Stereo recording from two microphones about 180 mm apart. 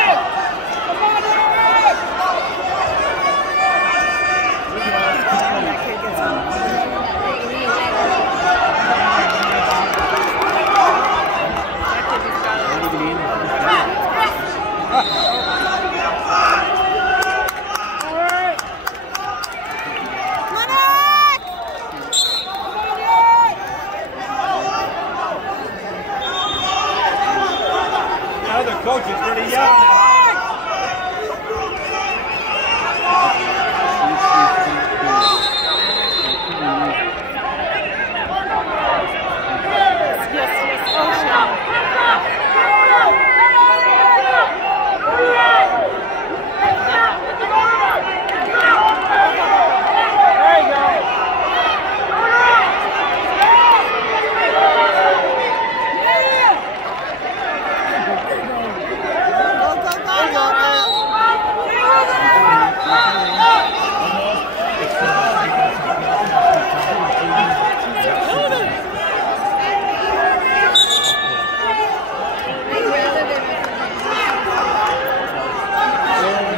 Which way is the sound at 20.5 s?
15° right (ahead or behind).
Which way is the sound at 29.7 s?
45° right (ahead or behind).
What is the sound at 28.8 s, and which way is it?
Chatter, 10° left (ahead or behind).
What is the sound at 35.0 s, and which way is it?
Basketball bounce, 10° right (ahead or behind).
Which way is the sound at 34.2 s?
10° right (ahead or behind).